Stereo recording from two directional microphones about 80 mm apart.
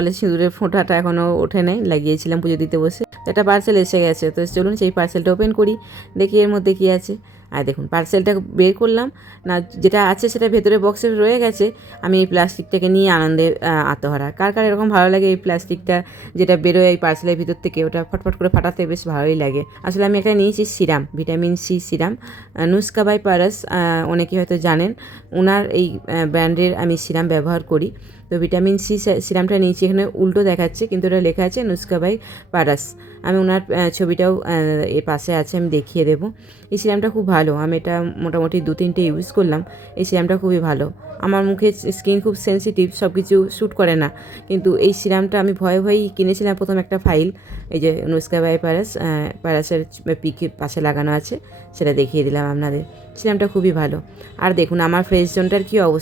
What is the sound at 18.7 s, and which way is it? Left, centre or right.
Speech, right.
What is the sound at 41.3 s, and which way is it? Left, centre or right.
A woman's voice, right.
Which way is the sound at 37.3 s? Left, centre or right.
Right.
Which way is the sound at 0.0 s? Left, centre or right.
Right.